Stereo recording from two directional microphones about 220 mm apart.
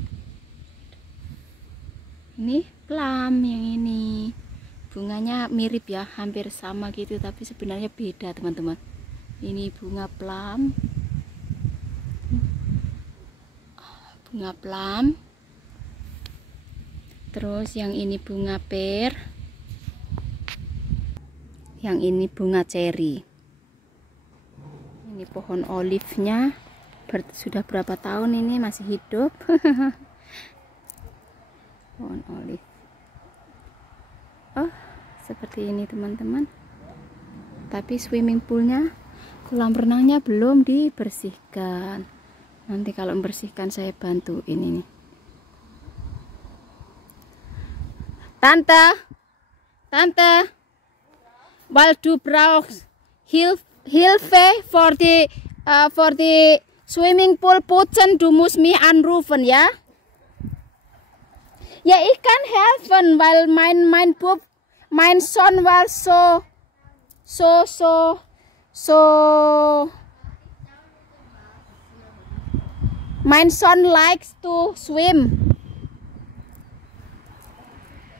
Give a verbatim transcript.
Ini plum yang ini bunganya mirip ya, hampir sama gitu, tapi sebenarnya beda teman-teman. Ini bunga plum, bunga plum. Terus yang ini bunga pear, yang ini bunga cherry. Ini pohon olivenya sudah berapa tahun ini masih hidup. Pohon olive. Oh, seperti ini teman-teman. Tapi swimming poolnya, kolam renangnya belum dibersihkan. Nanti kalau membersihkan saya bantuin ini. Tante, Tante, will du brauchst Hilfe for the uh, for the swimming pool putzen, du musst mich anrufen, ja? Ja, ich kann helfen, weil mein mein Bub, mein Sohn war so so so so mein Sohn likes to swim.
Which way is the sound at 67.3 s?
20° left (ahead or behind).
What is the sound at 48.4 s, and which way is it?
A woman's voice, 10° left (ahead or behind).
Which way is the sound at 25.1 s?
Centre (ahead or behind).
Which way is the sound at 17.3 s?
Centre (ahead or behind).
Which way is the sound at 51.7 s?
25° left (ahead or behind).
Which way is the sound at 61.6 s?
20° left (ahead or behind).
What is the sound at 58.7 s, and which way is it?
A woman's voice, 25° left (ahead or behind).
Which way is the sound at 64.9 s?
15° left (ahead or behind).